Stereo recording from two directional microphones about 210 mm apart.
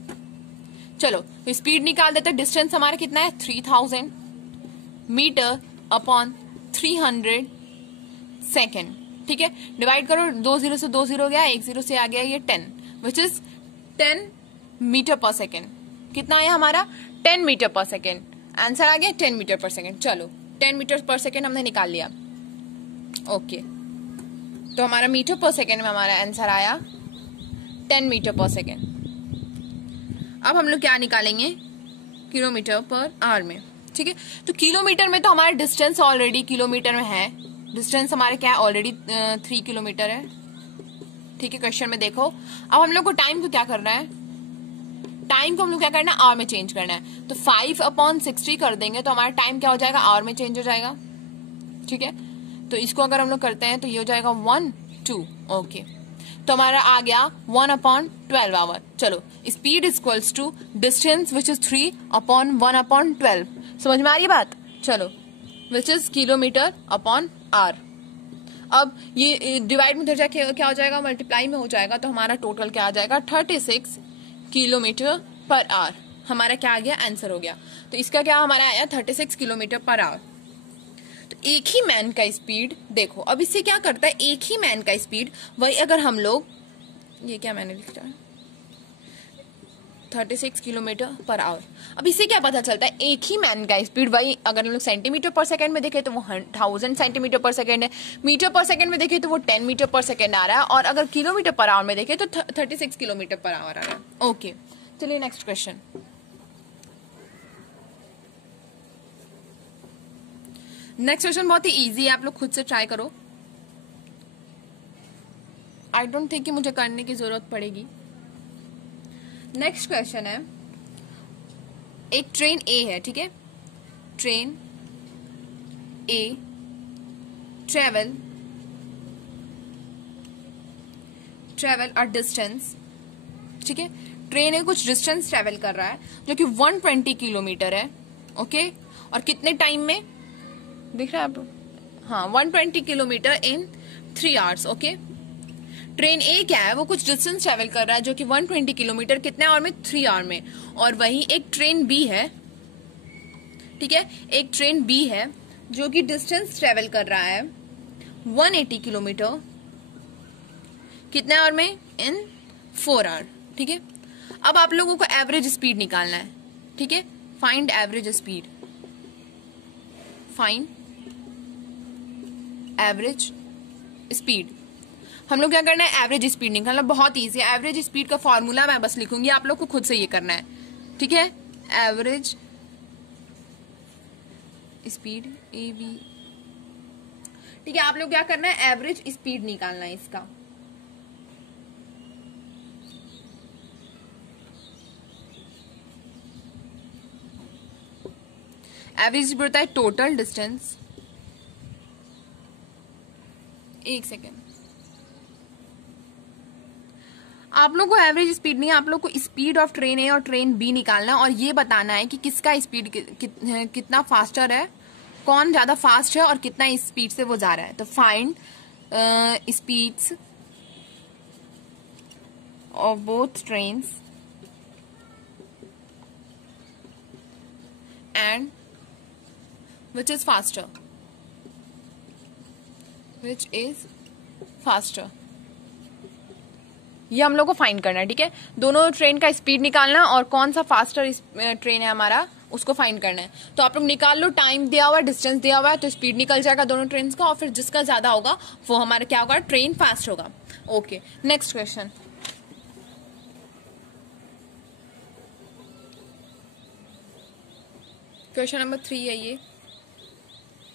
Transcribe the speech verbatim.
चलो तो स्पीड निकाल देते, डिस्टेंस हमारा कितना है three thousand metre upon three hundred second, ठीक है। डिवाइड करो, दो जीरो से दो जीरो गया, एक जीरो से आ गया ये ten, which is ten metre पर सेकेंड। कितना है हमारा टेन मीटर पर सेकेंड, आंसर आ गया टेन मीटर पर सेकेंड। चलो टेन मीटर पर सेकेंड हमने निकाल लिया, ओके okay. तो हमारा मीटर पर सेकेंड में हमारा आंसर आया टेन मीटर पर सेकेंड। अब हम लोग क्या निकालेंगे किलोमीटर पर आवर में, ठीक है। तो किलोमीटर में तो हमारा डिस्टेंस ऑलरेडी किलोमीटर में है, डिस्टेंस हमारे क्या है ऑलरेडी थ्री किलोमीटर है, ठीक है। क्वेश्चन में देखो, अब हम लोग को टाइम को क्या करना है, टाइम को हम लोग क्या करना है आवर में चेंज करना है। तो फाइव अपॉन सिक्सटी कर देंगे तो हमारा टाइम क्या हो जाएगा आवर में चेंज हो जाएगा, ठीक है। तो इसको अगर हम लोग करते हैं तो ये हो जाएगा वन टू, ओके। तो हमारा आ गया वन अपॉन ट्वेल्व आवर। चलो speed equals to distance which is three upon one upon twelve, समझ में आ रही है बात। चलो which is kilometre upon our. अब ये डिवाइड में उधर जाके क्या हो जाएगा मल्टीप्लाई में हो जाएगा, तो हमारा टोटल क्या आ जाएगा thirty six kilometre per hour. हमारा क्या आ गया आंसर हो गया। तो इसका क्या हमारा आया thirty six kilometre per hour. तो एक ही मैन का स्पीड देखो, अब इससे क्या करता है एक ही मैन का स्पीड, वही अगर हम लोग ये क्या मैंने लिखा है thirty six kilometre per hour. अब इससे क्या पता चलता है एक ही मैन का स्पीड, वही अगर हम लोग सेंटीमीटर पर सेकंड में देखें तो वो थाउजेंड सेंटीमीटर पर सेकंड है, मीटर पर सेकंड में देखें तो वो टेन मीटर पर सेकंड आ रहा है, और अगर किलोमीटर पर आवर में देखें तो thirty six kilometre per hour आ रहा है, ओके। चलिए नेक्स्ट क्वेश्चन। नेक्स्ट क्वेश्चन बहुत ही इजी है, आप लोग खुद से ट्राई करो, आई डोंट थिंक कि मुझे करने की जरूरत पड़ेगी। नेक्स्ट क्वेश्चन है, एक ट्रेन ए है, ठीक है। Train A travel travel a distance, ठीक है। ट्रेन है कुछ डिस्टेंस ट्रेवल कर रहा है जो कि वन ट्वेंटी किलोमीटर है, ओके। और कितने टाइम में दिख रहा है आपको, हाँ one twenty kilometre in three hours, okay. Train ए क्या है वो कुछ डिस्टेंस ट्रेवल कर रहा है जो कि वन ट्वेंटी किलोमीटर कितने आवर में थ्री आवर में, और वही एक ट्रेन बी है, ठीक है। एक ट्रेन बी है जो कि डिस्टेंस ट्रेवल कर रहा है वन एटी किलोमीटर कितने आवर में इन फोर आवर, ठीक है। अब आप लोगों को एवरेज स्पीड निकालना है, ठीक है। Find average speed, find average speed. हम लोग क्या करना है एवरेज स्पीड निकालना, बहुत इजी है। एवरेज स्पीड का फॉर्मूला मैं बस लिखूंगी, आप लोग को खुद से ये करना है, ठीक है। एवरेज स्पीड ए वी, ठीक है। आप लोग क्या करना है एवरेज स्पीड निकालना है इसका, एवरेज स्पीड होता है टोटल डिस्टेंस, एक सेकेंड, आप लोग को एवरेज स्पीड नहीं है, आप लोग को स्पीड ऑफ ट्रेन ए और ट्रेन बी निकालना है, और ये बताना है कि किसका स्पीड कि, कि, कितना फास्टर है, कौन ज्यादा फास्ट है और कितना स्पीड से वो जा रहा है। तो find speeds of both trains and which is faster, which is faster, ये हम लोग को फाइंड करना है, ठीक है। दोनों ट्रेन का स्पीड निकालना और कौन सा फास्टर ट्रेन है हमारा उसको फाइंड करना है। तो आप लोग निकाल लो, टाइम दिया हुआ है, डिस्टेंस दिया हुआ है, तो स्पीड निकल जाएगा दोनों ट्रेन का, और फिर जिसका ज्यादा होगा वो हमारा क्या होगा ट्रेन फास्ट होगा, okay. Next question, question number three है ये।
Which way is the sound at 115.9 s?
30° left (ahead or behind).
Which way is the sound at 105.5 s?
35° left (ahead or behind).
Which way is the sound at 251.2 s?
20° left (ahead or behind).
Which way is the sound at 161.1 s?
50° left (ahead or behind).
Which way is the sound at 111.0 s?
40° left (ahead or behind).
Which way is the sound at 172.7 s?
35° left (ahead or behind).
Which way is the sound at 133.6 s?
35° left (ahead or behind).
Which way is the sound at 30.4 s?
50° left (ahead or behind).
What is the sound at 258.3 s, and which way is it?
A woman's voice, 35° left (ahead or behind).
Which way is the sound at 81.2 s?
45° left (ahead or behind).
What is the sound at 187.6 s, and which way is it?
A woman's voice, 40° left (ahead or behind).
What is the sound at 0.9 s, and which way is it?
A woman's voice, 30° left (ahead or behind).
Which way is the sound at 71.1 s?
40° left (ahead or behind).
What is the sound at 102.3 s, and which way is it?
A woman's voice, 30° left (ahead or behind).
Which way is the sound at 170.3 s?
40° left (ahead or behind).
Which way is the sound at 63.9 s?
15° left (ahead or behind).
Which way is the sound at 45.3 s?
30° left (ahead or behind).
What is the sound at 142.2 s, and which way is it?
A woman's voice, 20° left (ahead or behind).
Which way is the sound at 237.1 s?
15° left (ahead or behind).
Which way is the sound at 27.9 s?
20° left (ahead or behind).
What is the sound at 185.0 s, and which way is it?
A woman's voice, 50° left (ahead or behind).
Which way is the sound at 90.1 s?
30° left (ahead or behind).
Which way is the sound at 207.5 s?
50° left (ahead or behind).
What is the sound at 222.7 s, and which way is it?
A woman's voice, 35° left (ahead or behind).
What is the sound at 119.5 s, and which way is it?
A woman's voice, 45° left (ahead or behind).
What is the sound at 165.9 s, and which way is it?
A woman's voice, 50° left (ahead or behind).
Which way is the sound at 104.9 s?
20° left (ahead or behind).